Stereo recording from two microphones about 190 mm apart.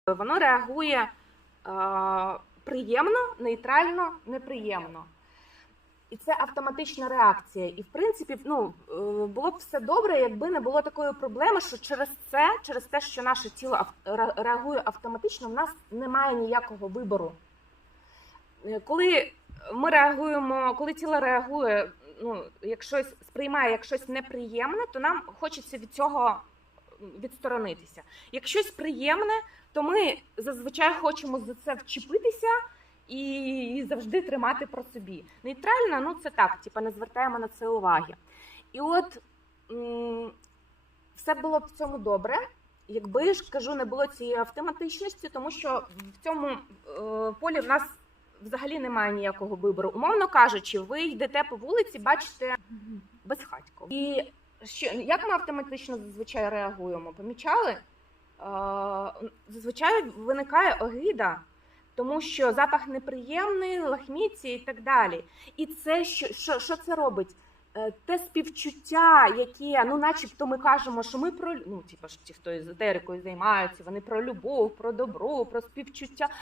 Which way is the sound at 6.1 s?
15° left (ahead or behind).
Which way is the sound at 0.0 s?
10° left (ahead or behind).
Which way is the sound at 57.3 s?
Centre (ahead or behind).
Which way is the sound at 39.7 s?
15° left (ahead or behind).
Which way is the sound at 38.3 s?
10° left (ahead or behind).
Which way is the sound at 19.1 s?
Centre (ahead or behind).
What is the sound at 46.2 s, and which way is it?
A woman's voice, centre (ahead or behind).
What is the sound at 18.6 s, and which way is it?
A woman's voice, 15° left (ahead or behind).